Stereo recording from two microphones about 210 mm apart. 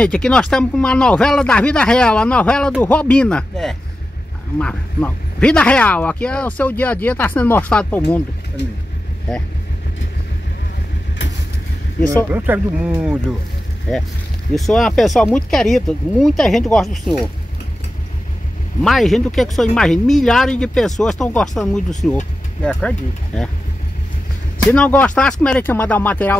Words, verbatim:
Gente, aqui nós estamos com uma novela da vida real, a novela do Robina. É. Uma, uma vida real, aqui é o seu dia a dia, está sendo mostrado para o mundo. É. Isso é do mundo. É. Isso é uma pessoa muito querida, muita gente gosta do senhor. Mais gente do que, que o senhor imagina. Milhares de pessoas estão gostando muito do senhor. É, acredito. É. Se não gostasse, como era que ia mandar o material?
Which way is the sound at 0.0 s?
5° left (ahead or behind).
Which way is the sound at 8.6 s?
55° left (ahead or behind).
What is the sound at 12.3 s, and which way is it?
Speech, 10° right (ahead or behind).